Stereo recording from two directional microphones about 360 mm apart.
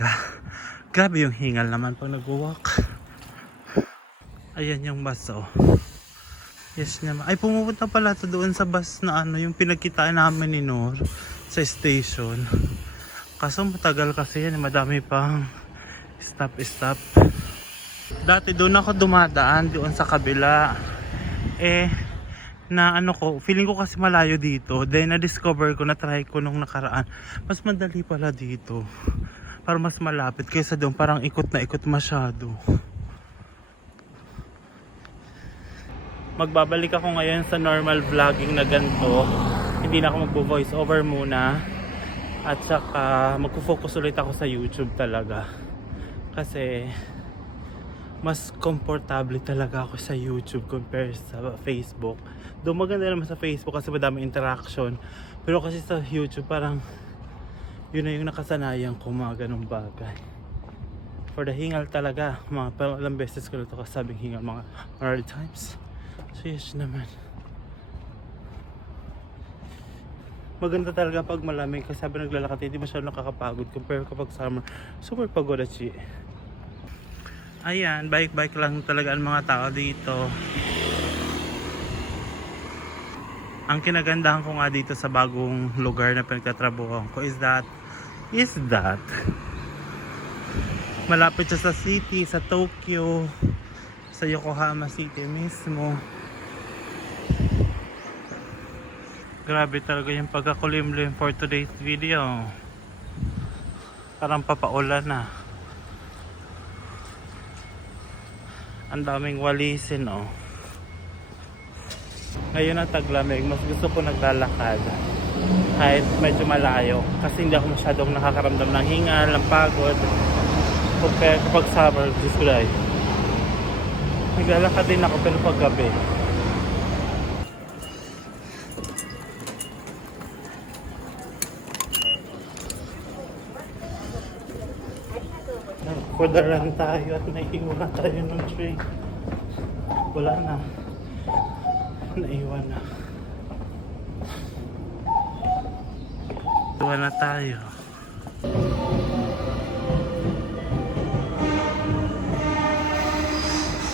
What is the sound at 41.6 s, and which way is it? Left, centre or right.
Vehicle, left.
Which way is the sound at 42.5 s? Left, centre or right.
Centre.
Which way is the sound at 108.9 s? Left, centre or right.
Centre.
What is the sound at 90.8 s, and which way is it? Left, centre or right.
Vehicle, centre.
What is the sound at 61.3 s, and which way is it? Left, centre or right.
Speech, centre.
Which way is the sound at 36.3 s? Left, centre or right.
Centre.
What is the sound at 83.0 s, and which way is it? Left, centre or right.
Speech, centre.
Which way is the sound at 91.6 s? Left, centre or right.
Centre.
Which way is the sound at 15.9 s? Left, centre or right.
Centre.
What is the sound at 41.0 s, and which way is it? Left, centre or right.
Speech, left.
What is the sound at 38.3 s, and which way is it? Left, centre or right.
Speech, left.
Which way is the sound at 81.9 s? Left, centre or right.
Centre.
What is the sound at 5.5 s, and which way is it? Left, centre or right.
Snake, centre.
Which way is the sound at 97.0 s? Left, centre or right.
Centre.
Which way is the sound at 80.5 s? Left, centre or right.
Centre.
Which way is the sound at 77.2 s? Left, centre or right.
Centre.